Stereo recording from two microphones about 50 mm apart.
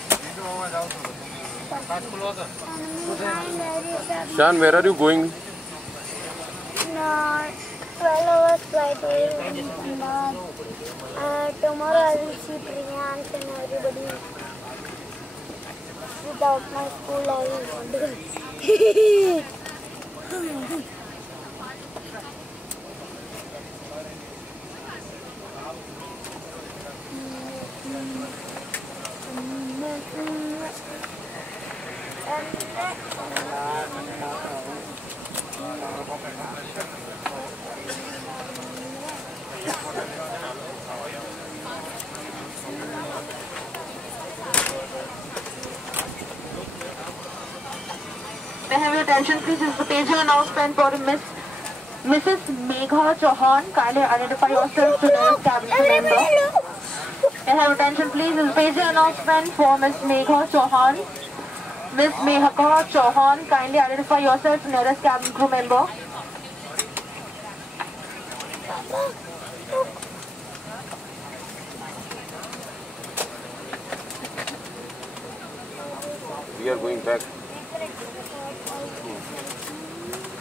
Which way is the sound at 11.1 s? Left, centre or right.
Centre.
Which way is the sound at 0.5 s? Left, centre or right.
Centre.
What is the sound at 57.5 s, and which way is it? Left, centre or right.
Speech, right.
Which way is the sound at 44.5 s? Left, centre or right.
Left.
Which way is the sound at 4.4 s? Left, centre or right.
Right.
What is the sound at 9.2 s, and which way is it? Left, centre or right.
Speech, centre.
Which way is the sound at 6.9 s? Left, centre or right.
Centre.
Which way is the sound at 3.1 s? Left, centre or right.
Centre.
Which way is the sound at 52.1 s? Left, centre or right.
Right.